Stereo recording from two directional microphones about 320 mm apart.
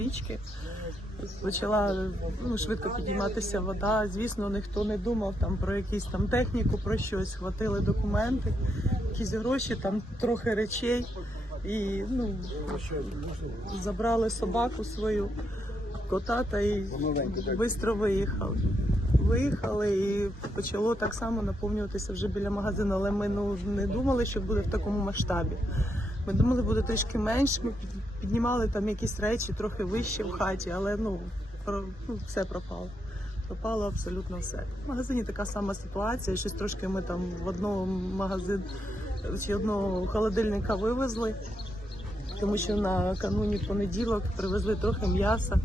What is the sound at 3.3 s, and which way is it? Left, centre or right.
A man's voice, centre.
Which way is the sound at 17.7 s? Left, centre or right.
Centre.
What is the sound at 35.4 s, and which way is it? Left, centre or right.
A man's voice, centre.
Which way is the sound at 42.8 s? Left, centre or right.
Centre.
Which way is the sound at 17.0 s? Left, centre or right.
Left.